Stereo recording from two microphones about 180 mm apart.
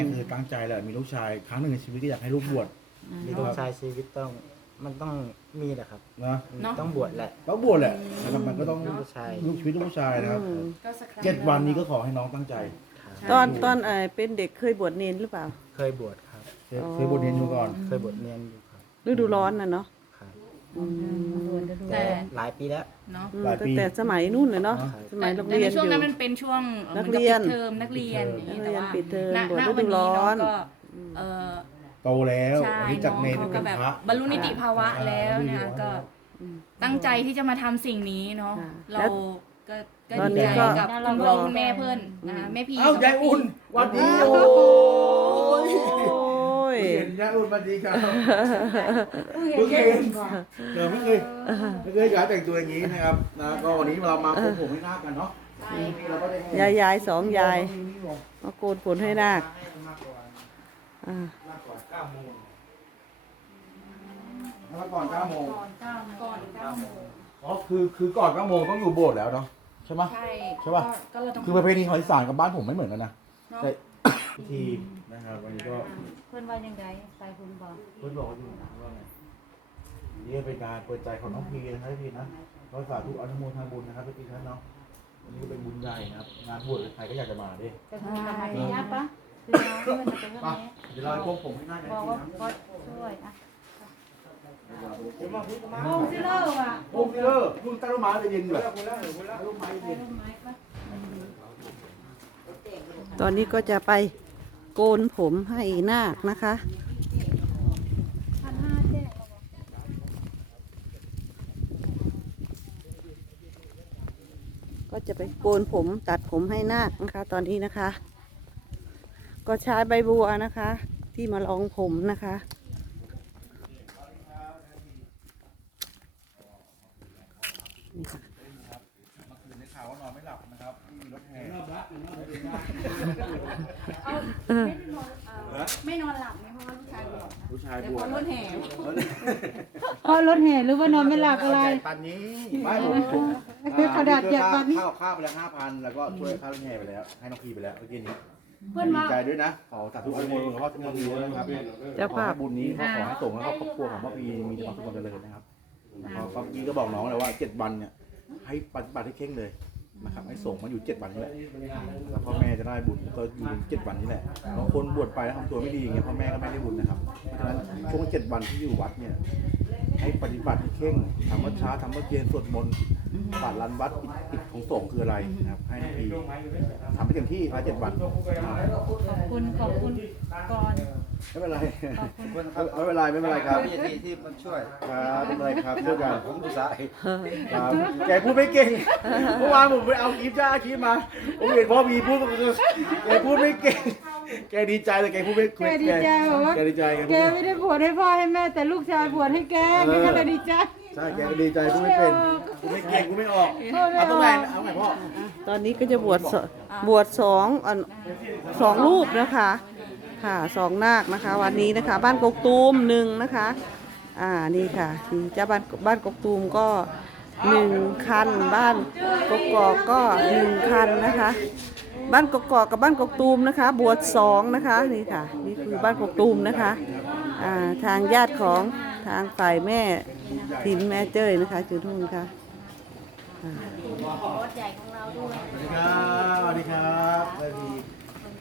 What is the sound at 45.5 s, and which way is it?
Speech, 30° right (ahead or behind).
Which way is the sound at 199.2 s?
20° right (ahead or behind).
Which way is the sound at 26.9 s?
15° right (ahead or behind).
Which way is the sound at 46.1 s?
10° right (ahead or behind).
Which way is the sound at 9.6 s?
50° left (ahead or behind).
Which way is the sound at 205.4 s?
35° right (ahead or behind).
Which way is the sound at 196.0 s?
40° right (ahead or behind).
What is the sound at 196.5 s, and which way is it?
A woman's voice, 40° left (ahead or behind).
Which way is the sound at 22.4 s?
Centre (ahead or behind).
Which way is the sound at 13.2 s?
10° right (ahead or behind).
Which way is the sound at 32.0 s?
50° left (ahead or behind).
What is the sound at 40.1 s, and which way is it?
A woman's voice, 10° right (ahead or behind).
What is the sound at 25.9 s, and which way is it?
A woman's voice, 60° right (ahead or behind).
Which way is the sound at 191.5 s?
10° left (ahead or behind).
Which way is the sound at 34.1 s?
75° right (ahead or behind).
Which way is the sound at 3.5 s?
Centre (ahead or behind).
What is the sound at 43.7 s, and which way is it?
A woman's voice, 35° left (ahead or behind).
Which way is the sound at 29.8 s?
10° right (ahead or behind).